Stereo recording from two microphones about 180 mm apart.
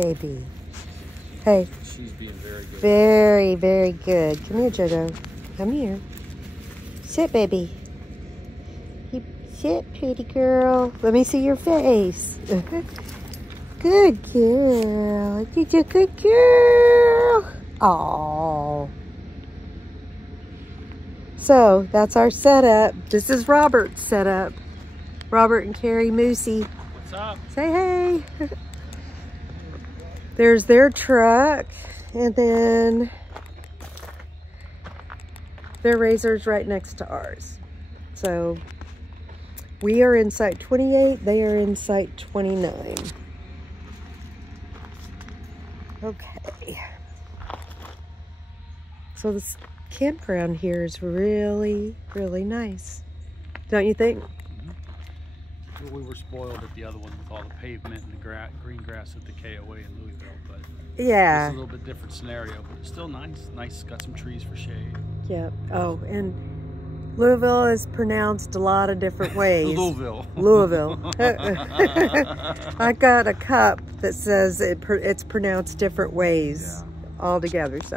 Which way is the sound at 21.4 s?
10° right (ahead or behind).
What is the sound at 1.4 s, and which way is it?
Speech, 10° right (ahead or behind).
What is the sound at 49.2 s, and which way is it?
Speech, 10° right (ahead or behind).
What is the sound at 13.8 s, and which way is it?
Speech, 5° right (ahead or behind).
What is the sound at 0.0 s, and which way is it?
Speech, 10° right (ahead or behind).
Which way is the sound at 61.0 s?
15° right (ahead or behind).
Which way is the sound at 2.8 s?
10° right (ahead or behind).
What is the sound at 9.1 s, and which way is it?
A woman's voice, 5° right (ahead or behind).